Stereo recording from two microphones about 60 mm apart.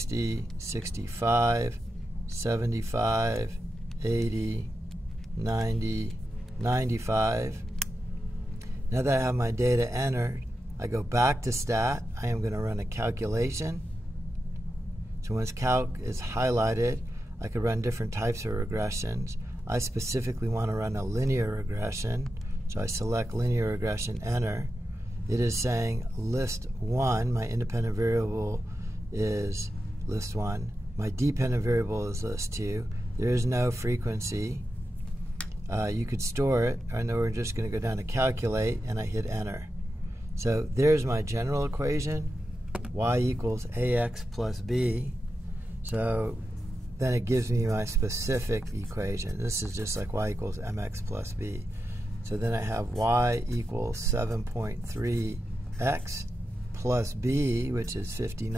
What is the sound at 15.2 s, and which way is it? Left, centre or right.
A man's voice, right.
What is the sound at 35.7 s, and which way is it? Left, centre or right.
Speech, right.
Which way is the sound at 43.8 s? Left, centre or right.
Right.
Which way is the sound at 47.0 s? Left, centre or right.
Right.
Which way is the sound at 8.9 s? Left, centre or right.
Right.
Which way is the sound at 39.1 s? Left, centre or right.
Right.